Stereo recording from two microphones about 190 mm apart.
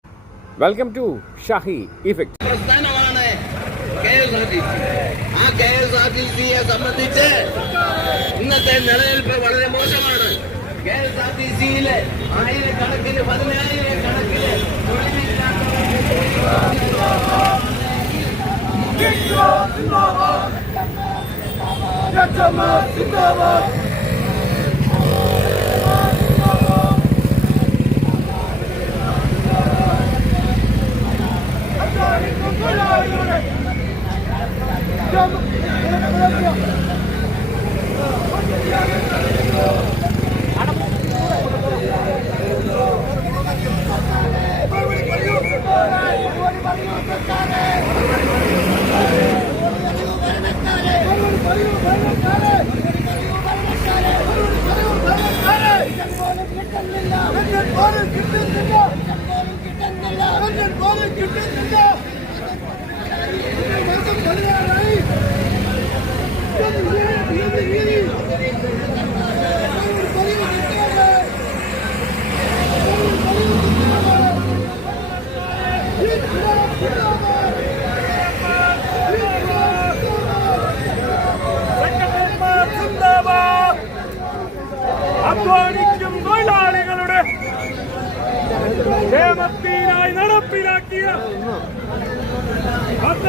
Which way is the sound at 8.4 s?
55° left (ahead or behind).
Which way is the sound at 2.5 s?
35° left (ahead or behind).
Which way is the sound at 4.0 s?
35° left (ahead or behind).